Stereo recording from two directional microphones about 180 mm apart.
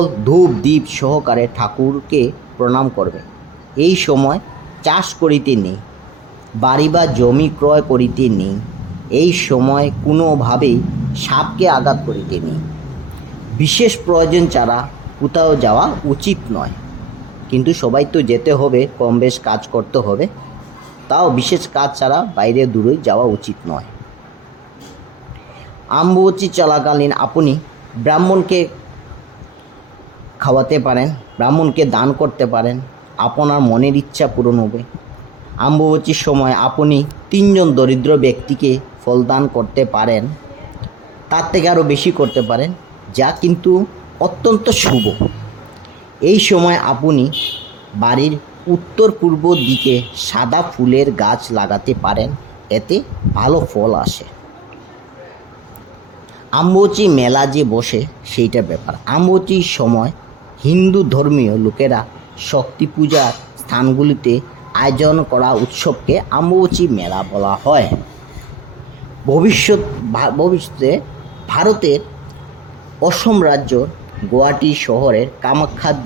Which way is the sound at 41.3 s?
45° right (ahead or behind).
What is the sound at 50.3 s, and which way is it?
Speech, 50° right (ahead or behind).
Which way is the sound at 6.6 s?
35° right (ahead or behind).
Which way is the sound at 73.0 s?
45° right (ahead or behind).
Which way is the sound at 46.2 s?
40° right (ahead or behind).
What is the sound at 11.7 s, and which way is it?
Speech, 25° right (ahead or behind).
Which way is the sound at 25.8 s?
40° right (ahead or behind).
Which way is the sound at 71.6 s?
50° right (ahead or behind).